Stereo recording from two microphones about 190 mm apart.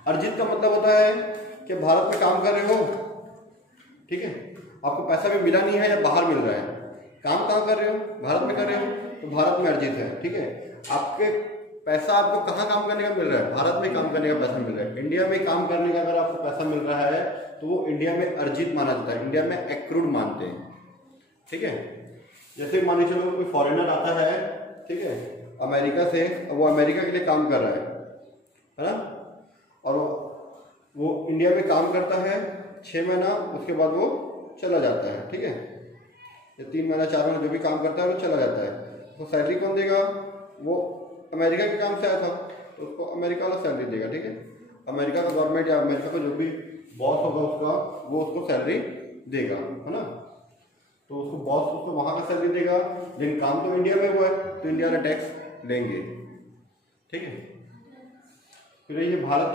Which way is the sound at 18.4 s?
55° left (ahead or behind).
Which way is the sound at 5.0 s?
60° left (ahead or behind).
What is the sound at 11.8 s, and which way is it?
A man's voice, 60° left (ahead or behind).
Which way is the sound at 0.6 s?
55° left (ahead or behind).